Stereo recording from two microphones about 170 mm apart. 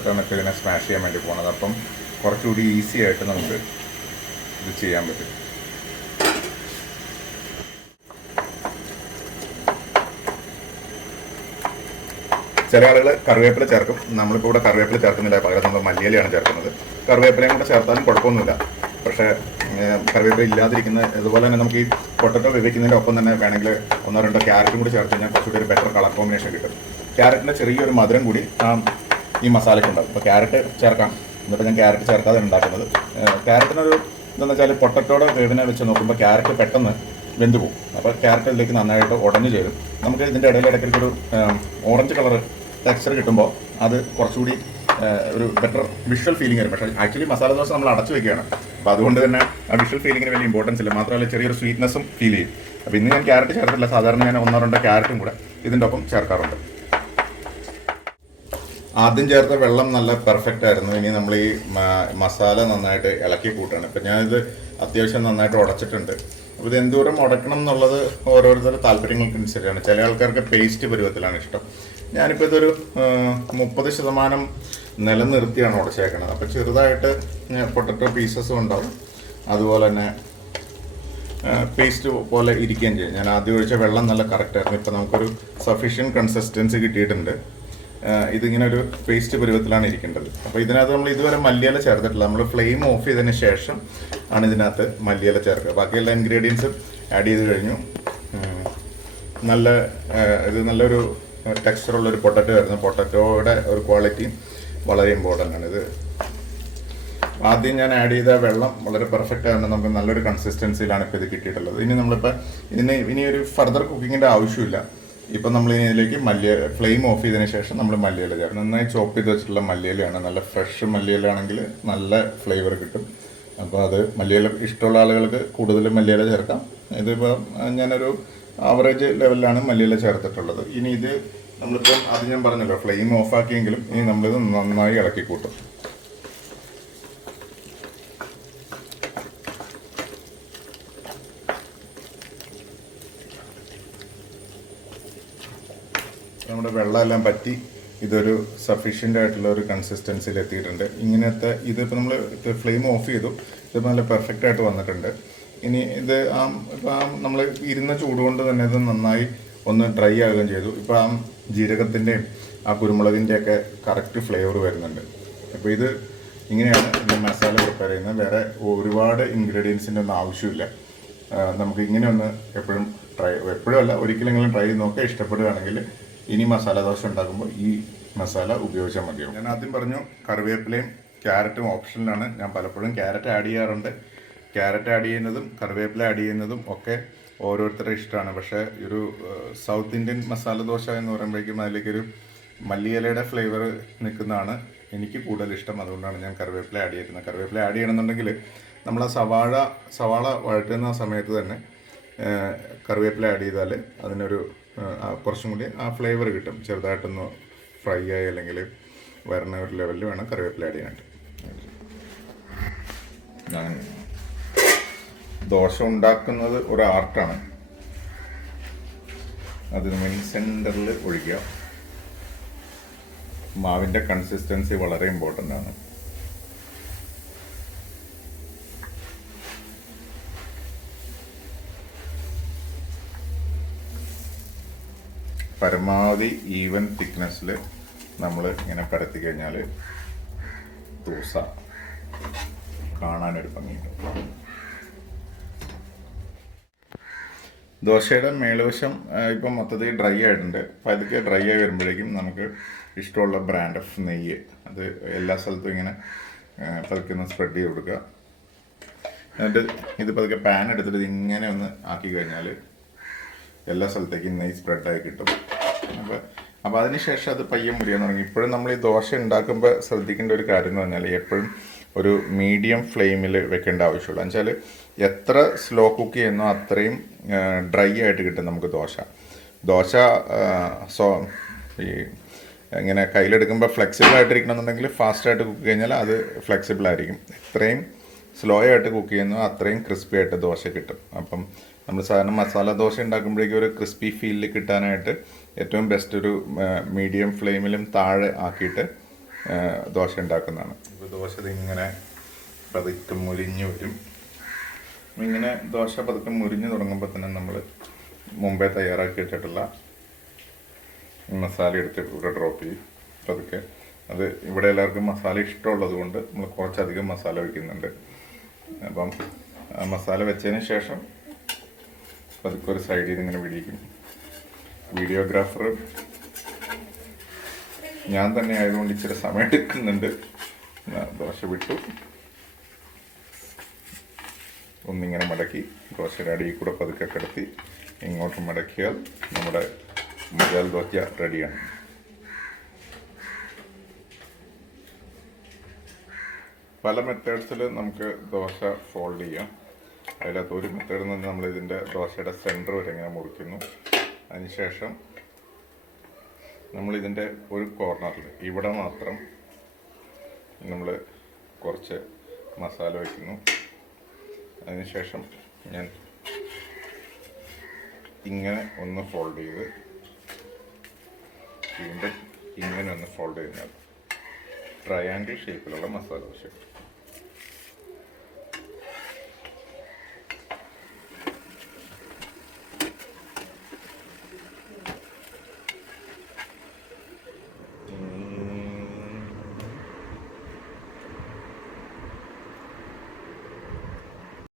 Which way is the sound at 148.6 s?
20° left (ahead or behind).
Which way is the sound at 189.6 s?
5° left (ahead or behind).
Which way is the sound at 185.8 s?
5° left (ahead or behind).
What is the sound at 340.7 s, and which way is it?
Speech, 10° right (ahead or behind).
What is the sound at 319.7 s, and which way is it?
Speech, 15° right (ahead or behind).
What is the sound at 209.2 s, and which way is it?
Speech, centre (ahead or behind).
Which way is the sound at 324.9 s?
5° right (ahead or behind).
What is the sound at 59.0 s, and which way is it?
A man's voice, 25° left (ahead or behind).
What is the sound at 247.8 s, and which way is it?
Speech, 60° left (ahead or behind).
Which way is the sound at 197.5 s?
Centre (ahead or behind).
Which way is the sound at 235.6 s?
30° left (ahead or behind).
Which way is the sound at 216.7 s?
50° left (ahead or behind).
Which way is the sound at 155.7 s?
25° left (ahead or behind).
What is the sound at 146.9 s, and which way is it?
Speech, 25° left (ahead or behind).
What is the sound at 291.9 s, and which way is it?
Speech, centre (ahead or behind).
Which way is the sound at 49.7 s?
10° right (ahead or behind).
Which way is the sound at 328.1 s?
5° right (ahead or behind).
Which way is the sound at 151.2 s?
20° left (ahead or behind).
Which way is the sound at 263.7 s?
35° left (ahead or behind).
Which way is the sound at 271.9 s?
10° right (ahead or behind).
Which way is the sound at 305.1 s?
5° right (ahead or behind).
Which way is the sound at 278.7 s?
Centre (ahead or behind).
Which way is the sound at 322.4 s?
5° right (ahead or behind).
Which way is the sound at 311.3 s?
10° right (ahead or behind).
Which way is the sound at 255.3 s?
50° left (ahead or behind).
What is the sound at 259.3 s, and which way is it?
Speech, 75° left (ahead or behind).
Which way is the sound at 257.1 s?
45° left (ahead or behind).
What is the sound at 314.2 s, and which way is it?
Speech, 10° right (ahead or behind).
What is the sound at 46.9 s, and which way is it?
A man's voice, 10° left (ahead or behind).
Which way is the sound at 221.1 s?
50° left (ahead or behind).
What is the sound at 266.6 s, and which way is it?
Speech, 30° left (ahead or behind).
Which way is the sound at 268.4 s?
5° left (ahead or behind).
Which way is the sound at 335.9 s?
10° right (ahead or behind).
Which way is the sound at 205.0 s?
5° right (ahead or behind).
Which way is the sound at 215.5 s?
75° left (ahead or behind).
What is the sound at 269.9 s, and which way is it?
Speech, 15° left (ahead or behind).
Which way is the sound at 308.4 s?
20° right (ahead or behind).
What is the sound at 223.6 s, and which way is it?
Speech, 40° left (ahead or behind).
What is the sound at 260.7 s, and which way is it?
Speech, 35° left (ahead or behind).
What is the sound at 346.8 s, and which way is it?
Speech, 10° right (ahead or behind).